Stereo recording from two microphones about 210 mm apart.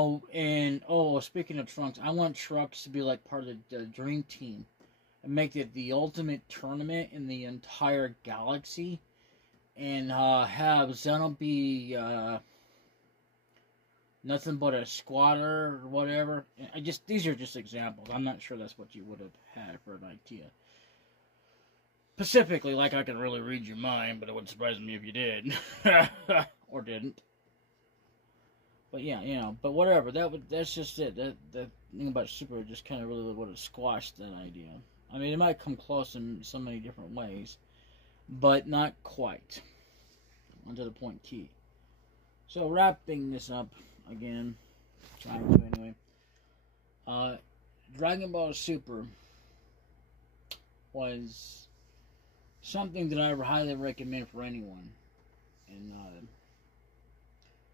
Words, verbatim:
Oh, and, oh, speaking of trunks, I want trucks to be like part of the, the Dream Team. And make it the ultimate tournament in the entire galaxy. And uh, have Xeno be uh, nothing but a squatter or whatever. I just These are just examples. I'm not sure that's what you would have had for an idea. Specifically, like I can really read your mind, but it wouldn't surprise me if you did. Or didn't. But yeah, you know, but whatever. That would that's just it. That that thing about Super just kind of really would have squashed that idea. I mean, it might come close in so many different ways, but not quite. Onto the point key. So wrapping this up again, trying to anyway. Uh, Dragon Ball Super was something that I highly recommend for anyone, and uh,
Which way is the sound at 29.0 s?
60° right (ahead or behind).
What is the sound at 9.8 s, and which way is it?
Speech, 55° right (ahead or behind).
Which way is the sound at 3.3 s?
55° right (ahead or behind).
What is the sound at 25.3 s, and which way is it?
Speech, 55° right (ahead or behind).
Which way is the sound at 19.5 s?
60° right (ahead or behind).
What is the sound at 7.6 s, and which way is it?
Speech, 30° right (ahead or behind).